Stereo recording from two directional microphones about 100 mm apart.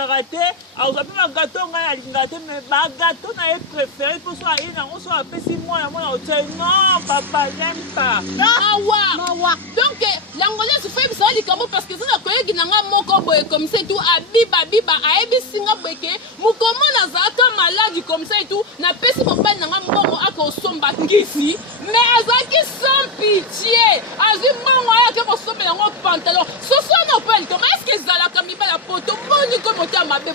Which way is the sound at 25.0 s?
50° left (ahead or behind).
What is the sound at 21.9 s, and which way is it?
Vehicle, 55° left (ahead or behind).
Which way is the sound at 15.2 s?
50° left (ahead or behind).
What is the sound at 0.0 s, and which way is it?
A woman's voice, 50° left (ahead or behind).